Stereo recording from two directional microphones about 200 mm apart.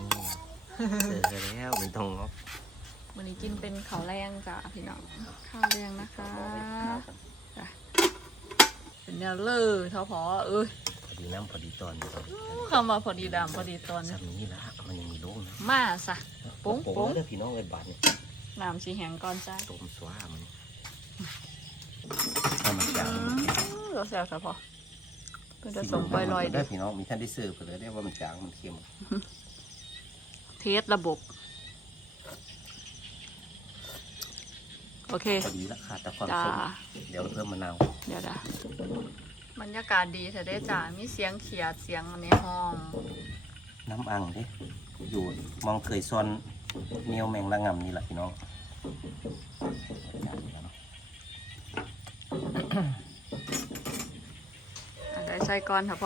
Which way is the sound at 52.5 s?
15° left (ahead or behind).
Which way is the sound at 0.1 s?
Centre (ahead or behind).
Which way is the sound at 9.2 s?
5° left (ahead or behind).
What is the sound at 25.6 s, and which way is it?
Speech, 10° left (ahead or behind).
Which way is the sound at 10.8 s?
10° left (ahead or behind).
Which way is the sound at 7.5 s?
5° left (ahead or behind).